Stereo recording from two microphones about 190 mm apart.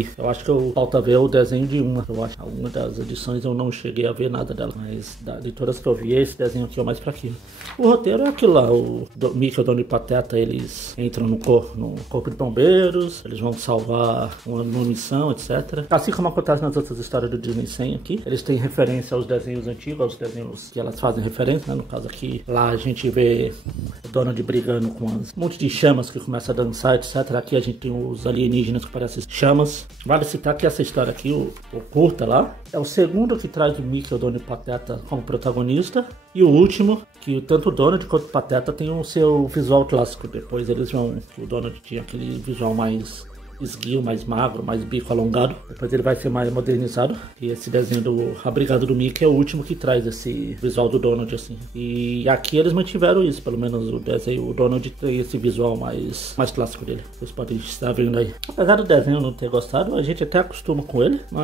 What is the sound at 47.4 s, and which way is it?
Speech, 40° right (ahead or behind).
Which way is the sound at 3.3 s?
30° right (ahead or behind).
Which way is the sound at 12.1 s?
20° right (ahead or behind).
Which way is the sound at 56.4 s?
40° right (ahead or behind).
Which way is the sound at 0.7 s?
25° right (ahead or behind).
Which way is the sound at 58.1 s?
25° right (ahead or behind).